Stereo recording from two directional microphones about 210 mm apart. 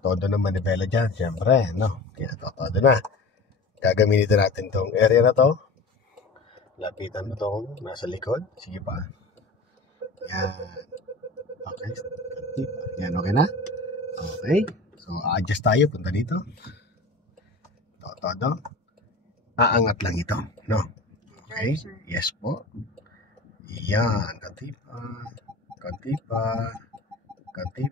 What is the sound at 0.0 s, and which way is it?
Speech, 50° left (ahead or behind).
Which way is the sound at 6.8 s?
20° left (ahead or behind).